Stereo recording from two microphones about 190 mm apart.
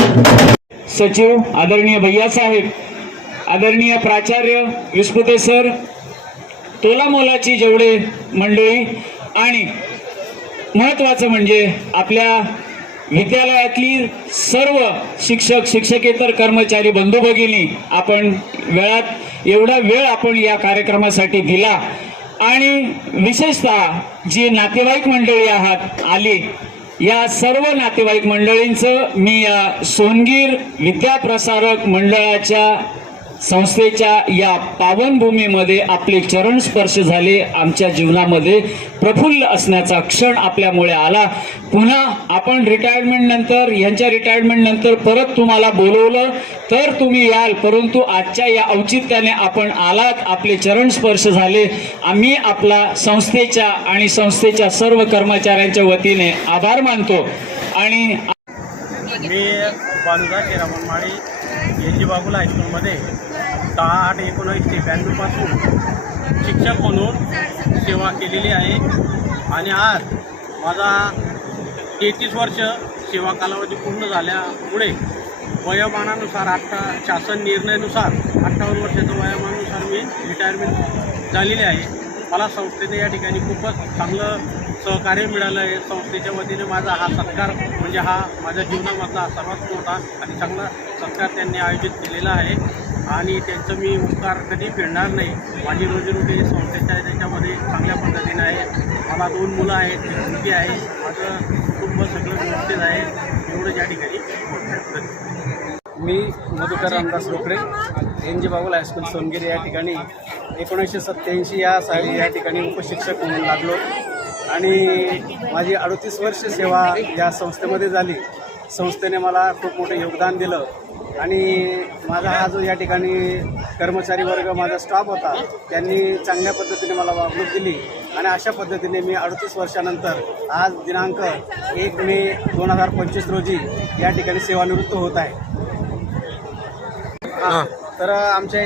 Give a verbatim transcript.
सचिव आदरणीय भैया साहेब, आदरणीय प्राचार्य विस्पुते सर, तोला मोलाची जेवढे मंडळी आणि महत्त्वाचं म्हणजे आपल्या विद्यालयातली सर्व शिक्षक शिक्षकेतर कर्मचारी बंधू भगिनी, आपण वेळात एवढा वेळ आपण या कार्यक्रमासाठी दिला आणि विशेषतः जी नातेवाईक मंडळी आहात आली, या सर्व नातेवाईक मंडळींचं मी या सोनगीर विद्याप्रसारक मंडळाच्या संस्थेच्या या पावनभूमीमध्ये आपले चरण स्पर्श झाले, आमच्या जीवनामध्ये प्रफुल्ल असण्याचा क्षण आपल्यामुळे आला. पुन्हा आपण रिटायरमेंट नंतर यांच्या रिटायरमेंट नंतर परत तुम्हाला बोलवलं तर तुम्ही याल, परंतु आजच्या या औचित्याने आपण आलात, आपले चरण स्पर्श झाले. आम्ही आपला संस्थेच्या आणि संस्थेच्या सर्व कर्मचाऱ्यांच्या वतीने आभार मानतो. आणि मी बांधाचे रमणमाळी एजी बागुल हायस्कूलमध्ये दहा आठ एकोणीसशे ब्याण्णवपासून शिक्षक म्हणून सेवा केलेली आहे आणि आज माझा तेहतीस वर्ष सेवा कालावधी पूर्ण झाल्यामुळे वयोमानानुसार अठ्ठा शासन निर्णयानुसार अठ्ठावन्न वर्षाच्या वयोमानानुसार मी रिटायरमेंट झालेली आहे. मला संस्थेने या ठिकाणी खूपच चांगलं सहकार्य मिळालं आहे. संस्थेच्या वतीने माझा हा सत्कार म्हणजे हा माझ्या जीवनामधला सर्वात मोठा आणि चांगला सत्कार त्यांनी आयोजित केलेला आहे आणि त्यांचं मी उपकार कधी फेडणार नाही. माझी रोजीरोटी संस्थेच्या त्याच्यामध्ये चांगल्या पद्धतीने आहे. मला दोन मुलं आहेत, एक मुलगी आहे, माझं कुटुंब सगळं व्यवस्थित आहे. एवढं या ठिकाणी मी Madhukar Ramdas Rokade N G Bagul high school Songiri या ठिकाणी एकोणीसशे सत्त्याऐंशी या साली या ठिकाणी उपशिक्षक म्हणून लागलो आणि माझी अडतीस वर्ष सेवा या संस्थेमध्ये झाली. संस्थेने मला खूप मोठं योगदान दिलं आणि माझा हा जो या ठिकाणी कर्मचारी वर्ग माझा स्टाफ होता त्यांनी चांगल्या पद्धतीने मला वागणूक दिली आणि अशा पद्धतीने मी अडतीस वर्षानंतर आज दिनांक एक मे दोन हजार पंचवीस रोजी या ठिकाणी सेवानिवृत्त होत आहे. तर आमच्या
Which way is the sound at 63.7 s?
15° right (ahead or behind).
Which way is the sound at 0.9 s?
45° right (ahead or behind).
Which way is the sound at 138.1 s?
15° right (ahead or behind).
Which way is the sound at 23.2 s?
55° right (ahead or behind).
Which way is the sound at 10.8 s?
55° right (ahead or behind).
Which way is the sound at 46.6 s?
55° right (ahead or behind).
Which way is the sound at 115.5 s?
15° right (ahead or behind).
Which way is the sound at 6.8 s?
55° right (ahead or behind).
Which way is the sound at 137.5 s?
5° right (ahead or behind).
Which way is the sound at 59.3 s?
20° right (ahead or behind).